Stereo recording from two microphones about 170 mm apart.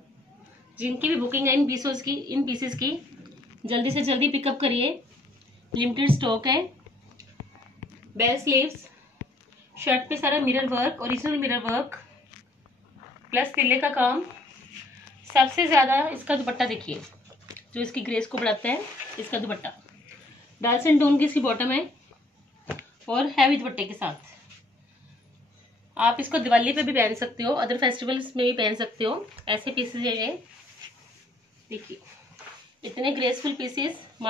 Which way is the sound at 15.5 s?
15° right (ahead or behind).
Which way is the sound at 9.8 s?
15° right (ahead or behind).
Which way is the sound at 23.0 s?
5° left (ahead or behind).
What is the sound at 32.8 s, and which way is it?
Speech, 25° right (ahead or behind).